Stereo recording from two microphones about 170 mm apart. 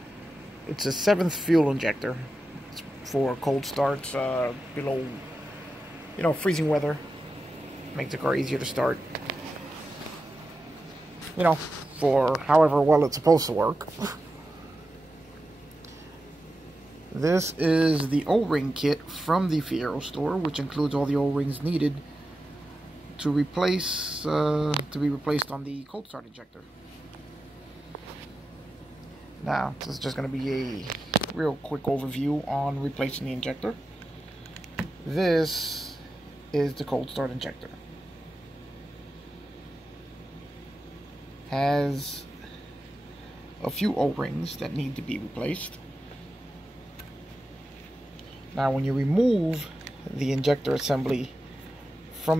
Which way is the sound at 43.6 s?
5° left (ahead or behind).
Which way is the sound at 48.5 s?
Centre (ahead or behind).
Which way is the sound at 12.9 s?
20° right (ahead or behind).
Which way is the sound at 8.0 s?
Centre (ahead or behind).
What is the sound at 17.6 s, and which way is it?
Speech, 5° right (ahead or behind).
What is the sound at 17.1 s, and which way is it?
Speech, 20° right (ahead or behind).